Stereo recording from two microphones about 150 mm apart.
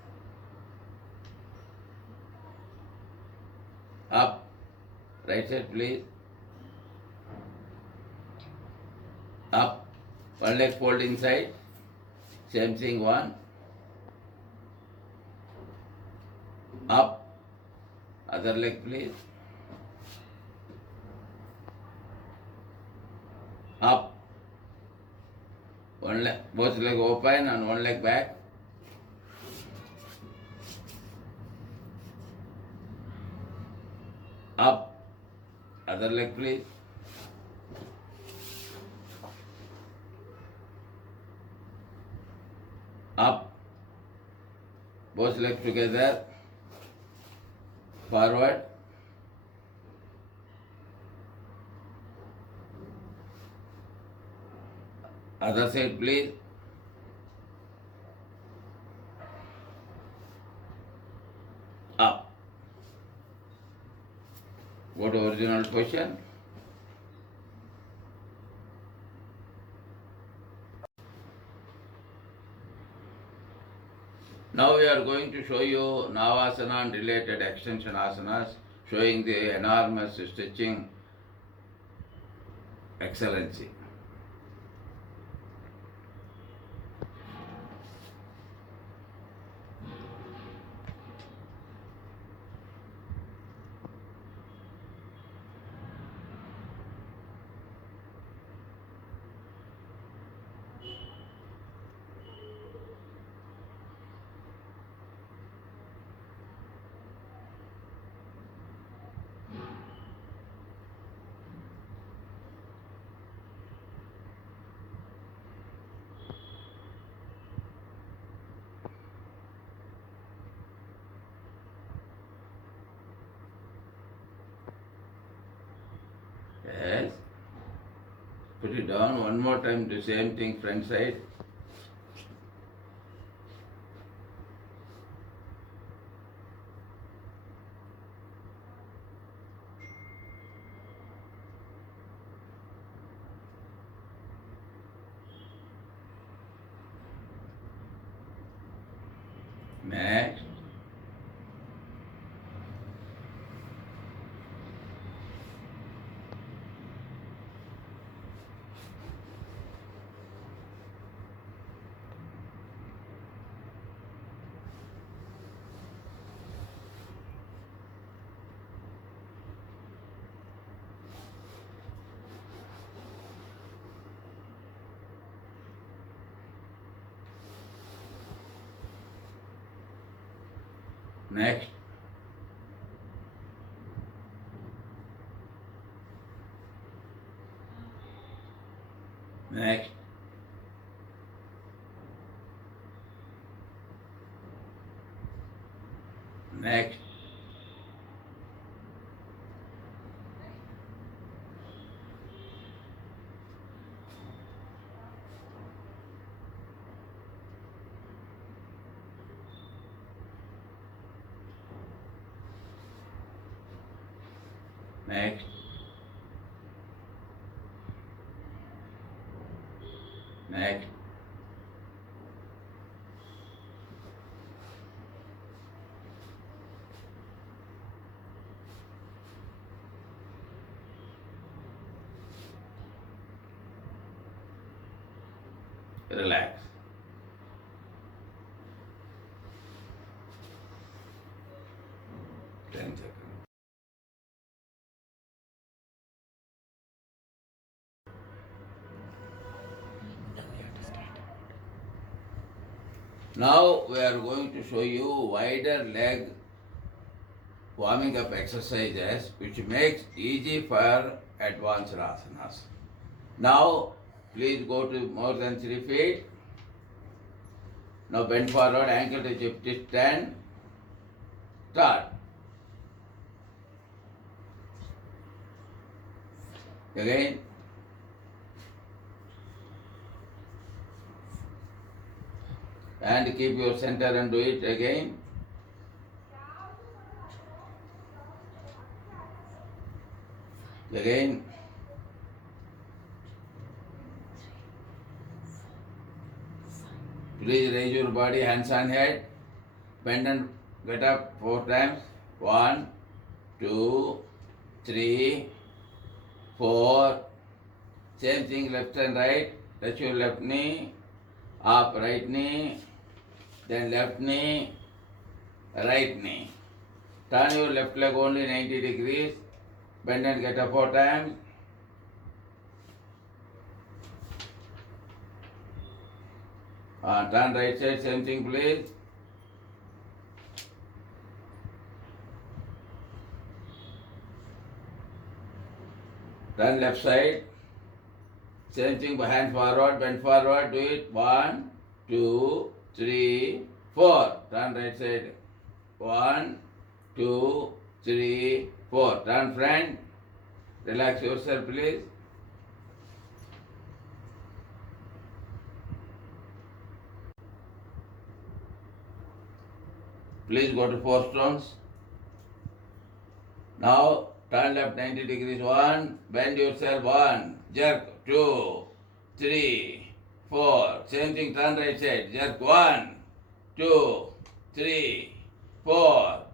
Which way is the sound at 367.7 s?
90° right.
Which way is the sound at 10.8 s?
90° right.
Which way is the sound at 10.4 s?
90° right.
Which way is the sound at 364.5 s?
90° right.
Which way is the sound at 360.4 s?
90° right.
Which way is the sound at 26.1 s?
90° right.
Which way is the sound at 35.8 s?
90° right.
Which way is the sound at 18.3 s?
90° right.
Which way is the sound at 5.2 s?
90° right.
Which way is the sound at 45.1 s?
90° right.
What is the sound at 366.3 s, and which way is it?
A man's voice, 90° right.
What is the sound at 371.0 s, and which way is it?
A man's voice, 90° right.